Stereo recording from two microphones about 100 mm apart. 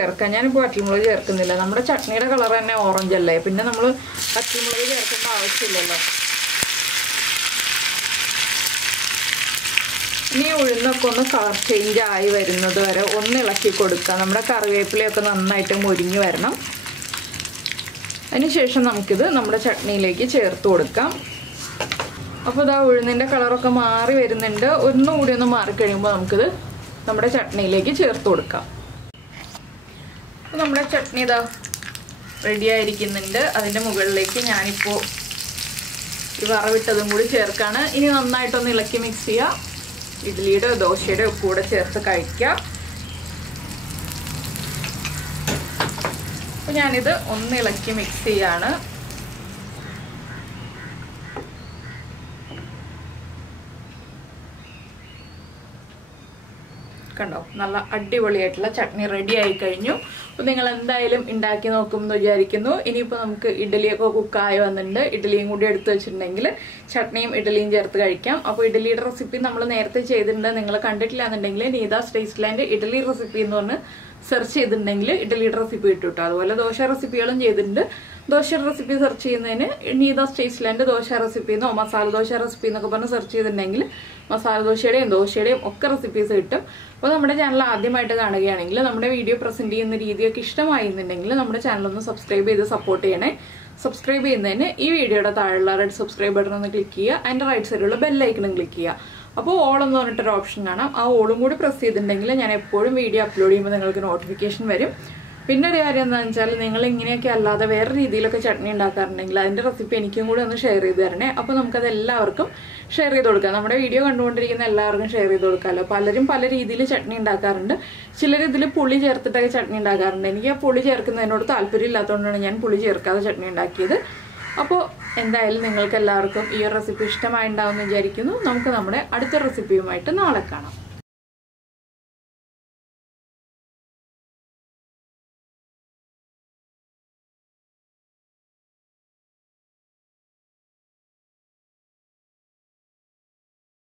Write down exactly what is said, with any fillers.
ചേർക്കാം. ഞാനിപ്പോൾ വറ്റൽമുളക് ചേർക്കുന്നില്ല. നമ്മുടെ ചട്നിയുടെ കളർ തന്നെ ഓറഞ്ച് അല്ലേ, പിന്നെ നമ്മൾ വറ്റൽമുളക് ചേർക്കേണ്ട ആവശ്യമില്ലല്ലോ. ഇനി ഉഴുന്നൊക്കെ ഒന്ന് കളർ ചേഞ്ച് ആയി വരുന്നത് വരെ ഒന്ന് ഇളക്കി കൊടുക്കുക. നമ്മുടെ കറിവേപ്പിലയൊക്കെ നന്നായിട്ട് മുരിഞ്ഞ് വരണം. അതിനുശേഷം നമുക്കിത് നമ്മുടെ ചട്നിയിലേക്ക് ചേർത്ത് കൊടുക്കാം. അപ്പോൾ ഇതാ ഉഴുന്നിൻ്റെ കളറൊക്കെ മാറി വരുന്നുണ്ട്. ഒന്നുകൂടി ഒന്ന് മാറിക്കഴിയുമ്പോൾ നമുക്കിത് നമ്മുടെ ചട്നിയിലേക്ക് ചേർത്ത് കൊടുക്കാം. അപ്പോൾ നമ്മുടെ ചട്നി ഇതാ റെഡി ആയിരിക്കുന്നുണ്ട്. അതിൻ്റെ മുകളിലേക്ക് ഞാനിപ്പോൾ ഈ വറവിട്ടതും കൂടി ചേർക്കാണ്. ഇനി നന്നായിട്ടൊന്ന് ഇളക്കി മിക്സ് ചെയ്യുക. ഇഡ്ഡലിയുടെ ദോശയുടെ കൂടെ ചേർത്ത് കഴിക്കുക. അപ്പോൾ ഞാനിത് ഒന്ന് ഇളക്കി മിക്സ് ചെയ്യാണ്. കണ്ടോ, നല്ല അടിപൊളിയായിട്ടുള്ള ചട്നി റെഡി ആയി കഴിഞ്ഞു. അപ്പോൾ നിങ്ങൾ എന്തായാലും ഉണ്ടാക്കി നോക്കുമെന്ന് വിചാരിക്കുന്നു. ഇനിയിപ്പോൾ നമുക്ക് ഇഡ്ഡലിയൊക്കെ കുക്കായി വന്നിട്ടുണ്ട്. ഇഡ്ഡലിയും കൂടി എടുത്ത് വെച്ചിട്ടുണ്ടെങ്കിൽ ചട്നിയും ഇഡ്ഡലിയും ചേർത്ത് കഴിക്കാം. അപ്പോൾ ഇഡ്ഡലിയുടെ റെസിപ്പി നമ്മൾ നേരത്തെ ചെയ്തിട്ടുണ്ട്. നിങ്ങൾ കണ്ടിട്ടില്ല എന്നുണ്ടെങ്കിൽ നീതാസ് ടേസ്റ്റ്ലാൻഡ് ഇഡ്ഡലി റെസിപ്പി എന്ന് പറഞ്ഞ് സെർച്ച് ചെയ്തിട്ടുണ്ടെങ്കിൽ ഇഡ്ഡലിയുടെ റെസിപ്പി കിട്ടും കേട്ടോ. അതുപോലെ ദോശ റെസിപ്പികളും ചെയ്തിട്ടുണ്ട്. ദോശയുടെ റെസിപ്പി സെർച്ച് ചെയ്യുന്നതിന് നീതാസ് ടേസ്റ്റ്ലാൻഡ് ദോശ റെസിപ്പി എന്നോ മസാല ദോശ റെസിപ്പി എന്നൊക്കെ പറഞ്ഞ് സെർച്ച് ചെയ്തിട്ടുണ്ടെങ്കിൽ മസാല ദോശയുടെയും ദോശയുടെയും ഒക്കെ റെസിപ്പീസ് കിട്ടും. അപ്പോൾ നമ്മുടെ ചാനൽ ആദ്യമായിട്ട് കാണുകയാണെങ്കിൽ നമ്മുടെ വീഡിയോ പ്രസന്റ് ചെയ്യുന്ന രീതിയൊക്കെ ഇഷ്ടമായിരുന്നുണ്ടെങ്കിൽ നമ്മുടെ ചാനൽ ഒന്ന് സബ്സ്ക്രൈബ് ചെയ്ത് സപ്പോർട്ട് ചെയ്യണേ. സബ്സ്ക്രൈബ് ചെയ്യുന്നതിന് ഈ വീഡിയോയുടെ താഴെയുള്ള റെഡ് സബ്സ്ക്രൈബ് ബട്ടൺ ഒന്ന് ക്ലിക്ക് ചെയ്യുക. അതിൻ്റെ റൈറ്റ് സൈഡിലുള്ള ബെല്ലൈക്കണും ക്ലിക്ക് ചെയ്യുക. അപ്പോൾ ഓൾ എന്ന് പറഞ്ഞിട്ടൊരു ഓപ്ഷൻ കാണാം. ആ ഓളും കൂടി പ്രസ് ചെയ്തിട്ടുണ്ടെങ്കിൽ ഞാൻ എപ്പോഴും വീഡിയോ അപ്ലോഡ് ചെയ്യുമ്പോൾ നിങ്ങൾക്ക് നോട്ടിഫിക്കേഷൻ വരും. പിന്നെ ഒരു കാര്യം എന്താണെന്ന് വെച്ചാൽ നിങ്ങൾ ഇങ്ങനെയൊക്കെ അല്ലാതെ വേറെ രീതിയിലൊക്കെ ചട്നി ഉണ്ടാക്കാറുണ്ടെങ്കിൽ അതിൻ്റെ റെസിപ്പി എനിക്കും കൂടി ഒന്ന് ഷെയർ ചെയ്ത് തരണേ. അപ്പോൾ നമുക്കത് എല്ലാവർക്കും ഷെയർ ചെയ്ത് കൊടുക്കാം. നമ്മുടെ വീഡിയോ കണ്ടുകൊണ്ടിരിക്കുന്ന എല്ലാവർക്കും ഷെയർ ചെയ്ത് കൊടുക്കാമല്ലോ. പലരും പല രീതിയിൽ ചട്നി ഉണ്ടാക്കാറുണ്ട്. ചിലർ ഇതിൽ പുളി ചേർത്തിട്ടൊക്കെ ചട്നി ഉണ്ടാക്കാറുണ്ട്. എനിക്ക് ആ പുളി ചേർക്കുന്നതിനോട് താല്പര്യം ഇല്ലാത്തതുകൊണ്ടാണ് ഞാൻ പുളി ചേർക്കാതെ ചട്നി ഉണ്ടാക്കിയത്. അപ്പോൾ എന്തായാലും നിങ്ങൾക്ക് എല്ലാവർക്കും ഈ ഒരു റെസിപ്പി ഇഷ്ടമായിട്ടുണ്ടാവുമെന്ന് വിചാരിക്കുന്നു. നമുക്ക് നമ്മുടെ അടുത്ത റെസിപ്പിയുമായിട്ട് നാളെ കാണാം.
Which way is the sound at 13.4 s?
40° right (ahead or behind).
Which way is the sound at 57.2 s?
20° right (ahead or behind).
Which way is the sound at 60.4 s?
30° right (ahead or behind).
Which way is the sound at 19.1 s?
65° right (ahead or behind).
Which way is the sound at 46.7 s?
10° right (ahead or behind).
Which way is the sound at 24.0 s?
45° right (ahead or behind).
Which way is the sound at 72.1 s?
30° right (ahead or behind).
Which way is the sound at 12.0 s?
65° right (ahead or behind).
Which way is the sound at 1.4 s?
65° right (ahead or behind).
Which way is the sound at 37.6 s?
30° right (ahead or behind).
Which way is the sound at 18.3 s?
40° right (ahead or behind).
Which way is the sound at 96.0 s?
45° right (ahead or behind).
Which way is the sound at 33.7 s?
Centre (ahead or behind).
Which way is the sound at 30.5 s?
10° right (ahead or behind).